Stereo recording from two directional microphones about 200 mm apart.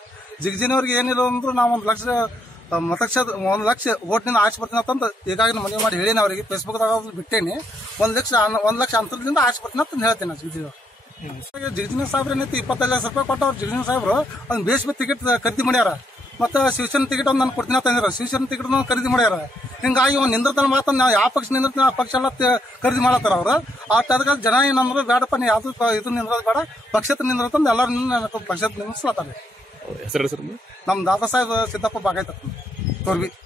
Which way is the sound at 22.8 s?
5° left (ahead or behind).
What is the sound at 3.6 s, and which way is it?
Speech, 5° right (ahead or behind).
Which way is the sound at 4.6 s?
10° left (ahead or behind).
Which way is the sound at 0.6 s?
15° left (ahead or behind).